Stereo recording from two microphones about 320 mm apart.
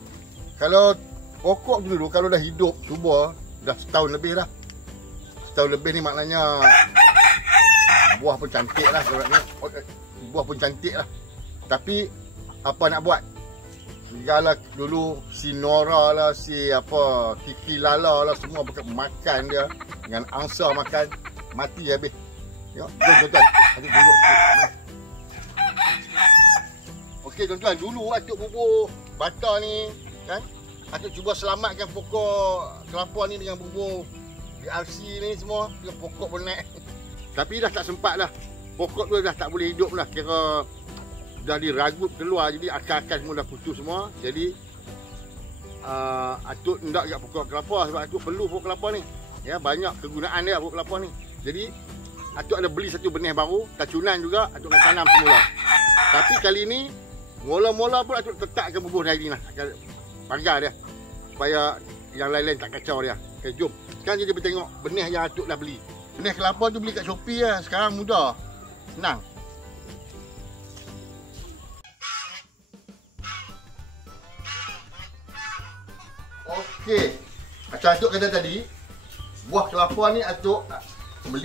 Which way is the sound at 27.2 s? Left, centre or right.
Centre.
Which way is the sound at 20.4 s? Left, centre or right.
Centre.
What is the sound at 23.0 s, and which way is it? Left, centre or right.
Chicken, left.